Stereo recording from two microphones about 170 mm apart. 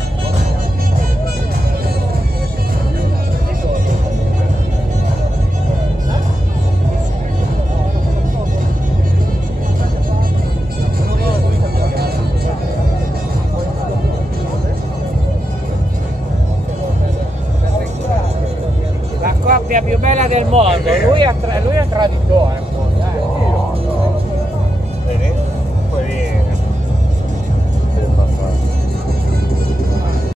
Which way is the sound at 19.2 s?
60° right (ahead or behind).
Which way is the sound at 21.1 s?
25° right (ahead or behind).